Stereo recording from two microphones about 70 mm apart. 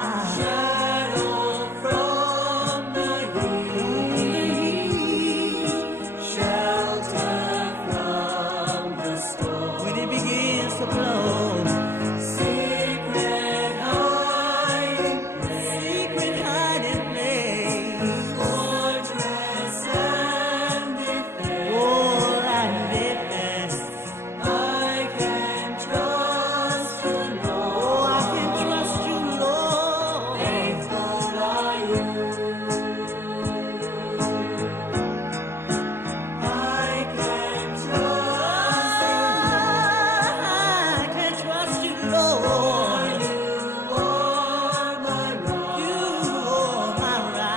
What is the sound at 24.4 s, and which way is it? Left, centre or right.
Music, right.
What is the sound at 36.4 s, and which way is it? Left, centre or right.
Music, right.